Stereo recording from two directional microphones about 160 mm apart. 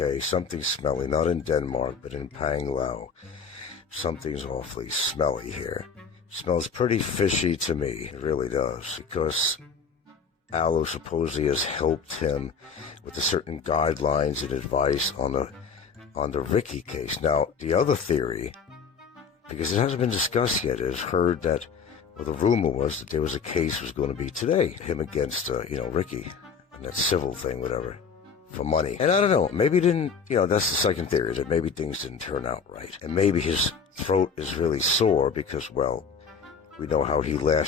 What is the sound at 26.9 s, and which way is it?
Speech, 50° left (ahead or behind).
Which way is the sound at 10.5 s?
40° left (ahead or behind).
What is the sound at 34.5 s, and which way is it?
Speech, 40° left (ahead or behind).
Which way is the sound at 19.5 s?
45° left (ahead or behind).